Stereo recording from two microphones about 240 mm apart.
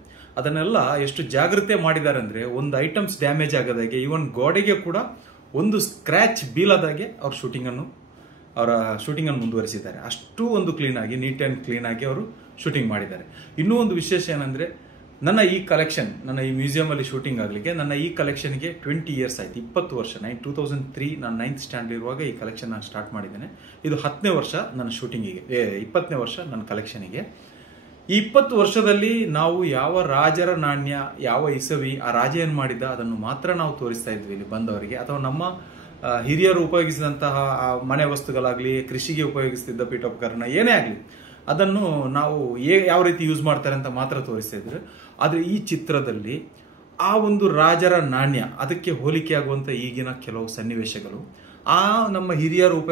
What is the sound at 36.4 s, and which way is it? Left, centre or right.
A man's voice, centre.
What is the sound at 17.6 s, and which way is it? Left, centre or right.
Speech, centre.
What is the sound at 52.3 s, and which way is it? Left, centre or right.
A man's voice, right.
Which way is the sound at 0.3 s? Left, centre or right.
Centre.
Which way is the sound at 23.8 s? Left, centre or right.
Centre.